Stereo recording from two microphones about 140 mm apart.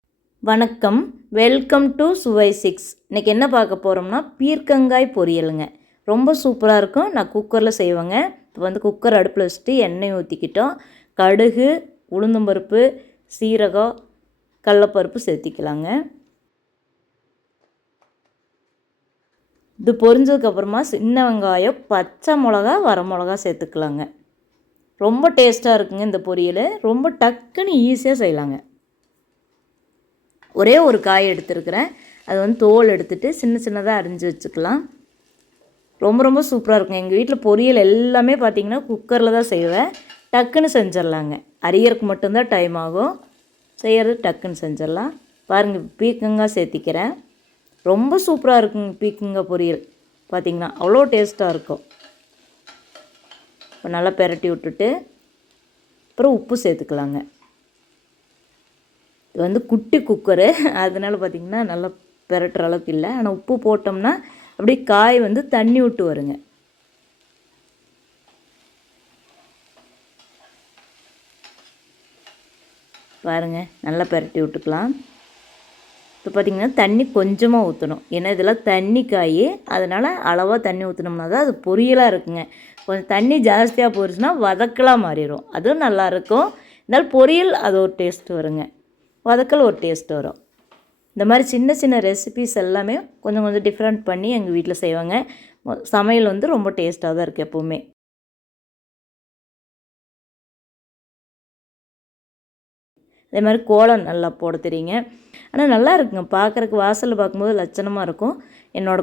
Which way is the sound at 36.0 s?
20° left (ahead or behind).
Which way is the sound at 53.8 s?
15° left (ahead or behind).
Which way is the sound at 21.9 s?
15° left (ahead or behind).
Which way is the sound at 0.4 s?
15° left (ahead or behind).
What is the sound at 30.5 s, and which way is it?
Speech, 20° left (ahead or behind).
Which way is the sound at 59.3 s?
15° left (ahead or behind).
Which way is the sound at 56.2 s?
20° left (ahead or behind).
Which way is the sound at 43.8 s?
15° left (ahead or behind).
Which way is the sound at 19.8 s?
30° left (ahead or behind).